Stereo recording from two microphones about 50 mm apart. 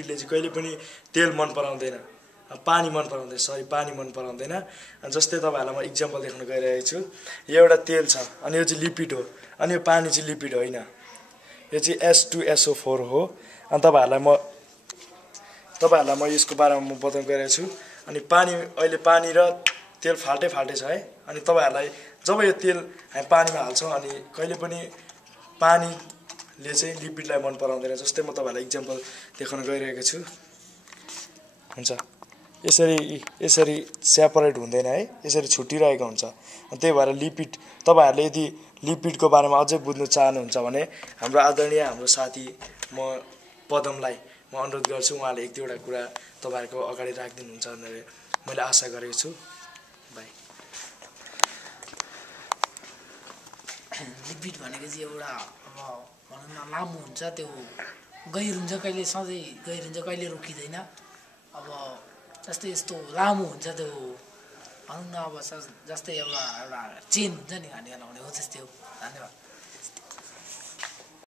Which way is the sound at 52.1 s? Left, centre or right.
Left.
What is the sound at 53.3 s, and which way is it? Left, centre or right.
A man's voice, centre.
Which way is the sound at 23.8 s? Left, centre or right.
Centre.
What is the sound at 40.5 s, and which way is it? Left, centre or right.
Speech, centre.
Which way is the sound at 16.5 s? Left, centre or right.
Centre.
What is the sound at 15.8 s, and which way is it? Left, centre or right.
A man's voice, centre.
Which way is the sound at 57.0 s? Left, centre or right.
Centre.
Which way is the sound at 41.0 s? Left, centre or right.
Centre.